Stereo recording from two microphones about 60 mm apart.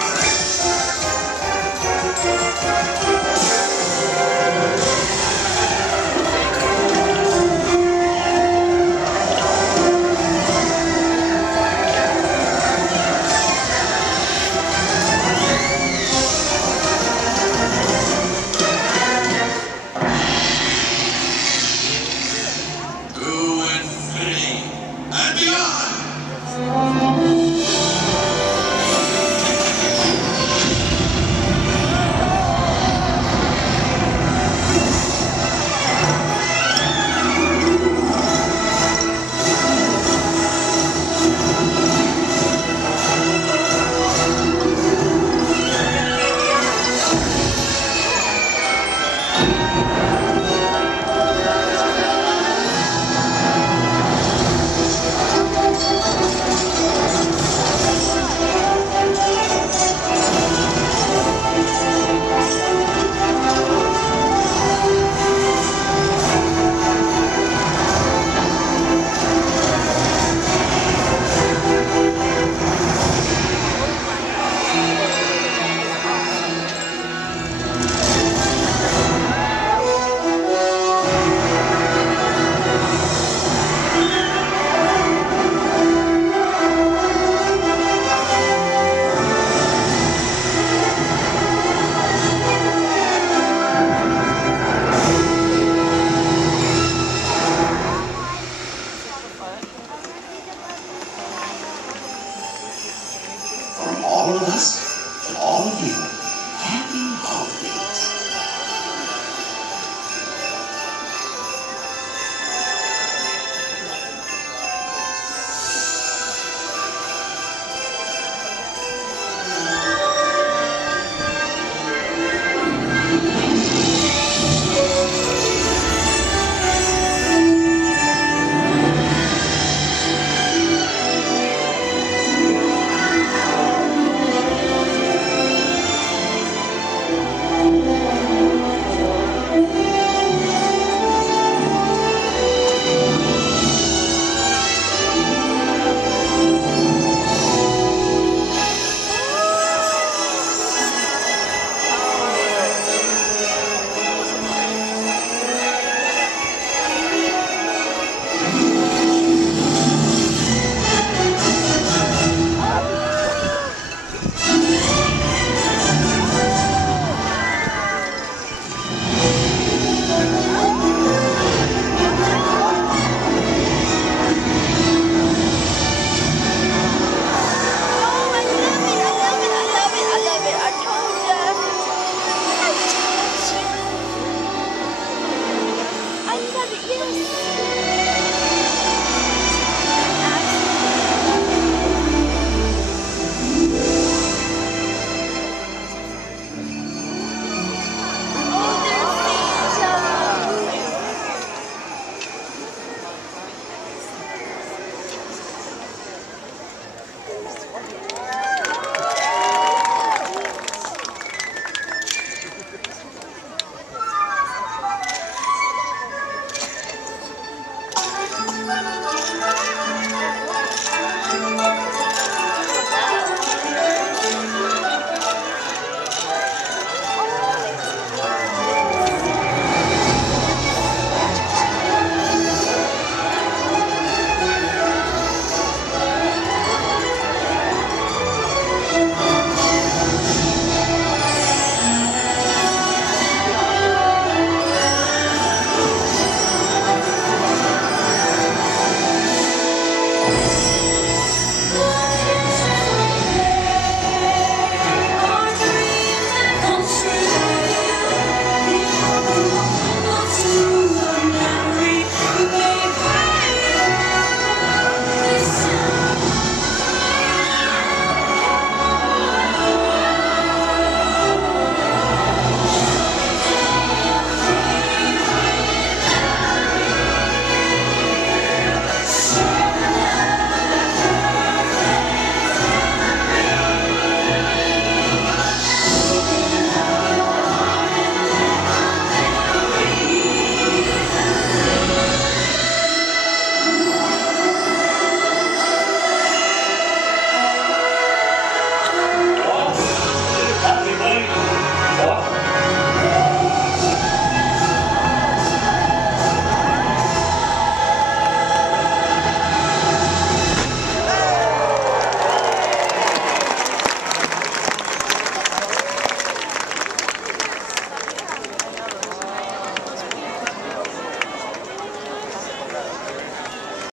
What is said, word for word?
All of us and all of you, happy holidays.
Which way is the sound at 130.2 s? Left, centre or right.
Centre.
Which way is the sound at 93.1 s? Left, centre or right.
Centre.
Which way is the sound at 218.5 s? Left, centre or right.
Centre.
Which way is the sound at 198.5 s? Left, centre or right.
Centre.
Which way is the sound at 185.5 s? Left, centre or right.
Centre.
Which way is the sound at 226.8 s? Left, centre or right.
Right.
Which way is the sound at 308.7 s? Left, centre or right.
Right.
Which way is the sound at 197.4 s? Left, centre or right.
Right.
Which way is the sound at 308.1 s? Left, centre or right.
Centre.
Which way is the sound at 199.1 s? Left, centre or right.
Centre.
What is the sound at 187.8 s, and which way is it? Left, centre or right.
Music, right.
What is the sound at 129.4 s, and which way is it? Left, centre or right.
Music, centre.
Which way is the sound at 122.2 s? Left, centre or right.
Centre.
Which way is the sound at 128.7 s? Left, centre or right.
Centre.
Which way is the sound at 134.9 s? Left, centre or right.
Right.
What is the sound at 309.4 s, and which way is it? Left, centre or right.
Music, centre.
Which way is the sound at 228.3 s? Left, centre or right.
Right.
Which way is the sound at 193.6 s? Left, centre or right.
Centre.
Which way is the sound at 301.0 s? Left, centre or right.
Right.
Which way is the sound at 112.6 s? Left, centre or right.
Centre.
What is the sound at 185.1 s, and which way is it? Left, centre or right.
Vehicle, right.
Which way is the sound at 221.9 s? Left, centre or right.
Centre.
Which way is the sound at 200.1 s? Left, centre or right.
Right.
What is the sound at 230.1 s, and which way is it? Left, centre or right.
Vehicle, right.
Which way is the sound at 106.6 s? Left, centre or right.
Centre.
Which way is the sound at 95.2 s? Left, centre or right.
Centre.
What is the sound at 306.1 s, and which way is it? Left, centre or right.
Crowd, centre.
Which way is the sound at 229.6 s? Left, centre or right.
Centre.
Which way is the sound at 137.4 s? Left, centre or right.
Right.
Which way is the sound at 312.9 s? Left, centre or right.
Centre.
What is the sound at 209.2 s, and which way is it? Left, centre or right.
Crowd, centre.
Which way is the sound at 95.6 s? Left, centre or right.
Centre.